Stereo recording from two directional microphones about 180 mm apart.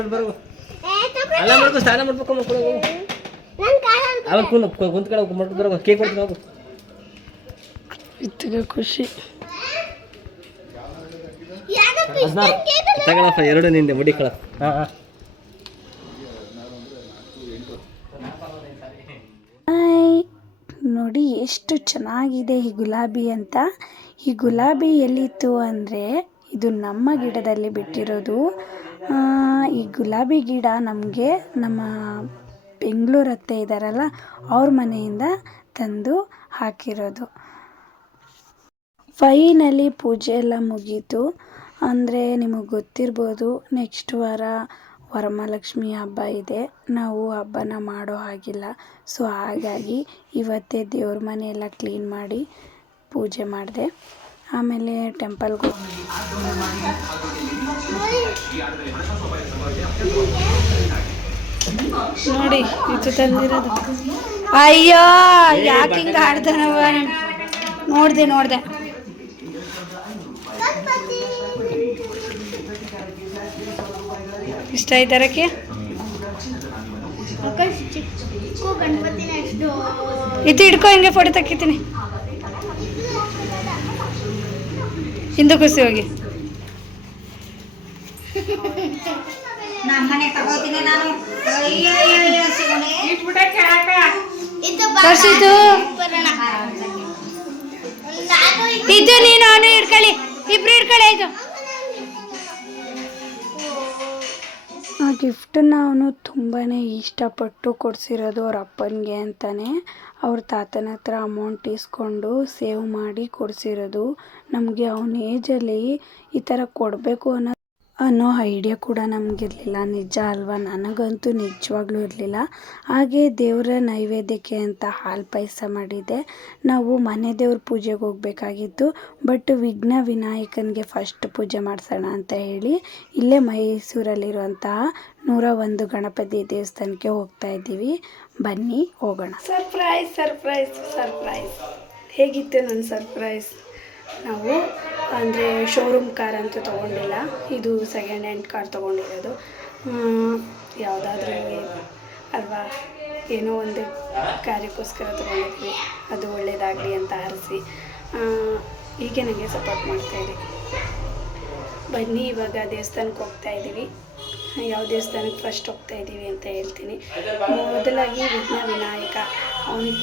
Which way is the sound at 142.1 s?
5° right (ahead or behind).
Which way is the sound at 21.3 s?
20° left (ahead or behind).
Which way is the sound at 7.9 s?
5° right (ahead or behind).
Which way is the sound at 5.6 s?
10° left (ahead or behind).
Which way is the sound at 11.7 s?
50° right (ahead or behind).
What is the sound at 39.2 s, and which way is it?
A woman's voice, 25° left (ahead or behind).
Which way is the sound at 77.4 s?
40° right (ahead or behind).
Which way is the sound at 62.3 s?
Centre (ahead or behind).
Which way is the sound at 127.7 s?
20° left (ahead or behind).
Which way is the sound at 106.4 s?
15° left (ahead or behind).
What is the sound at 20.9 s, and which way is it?
Speech, 20° left (ahead or behind).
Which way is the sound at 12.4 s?
35° right (ahead or behind).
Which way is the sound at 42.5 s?
20° left (ahead or behind).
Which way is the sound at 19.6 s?
20° left (ahead or behind).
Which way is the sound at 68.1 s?
20° left (ahead or behind).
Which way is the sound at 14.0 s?
40° right (ahead or behind).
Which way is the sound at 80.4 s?
5° right (ahead or behind).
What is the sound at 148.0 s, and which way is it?
A woman's voice, 5° right (ahead or behind).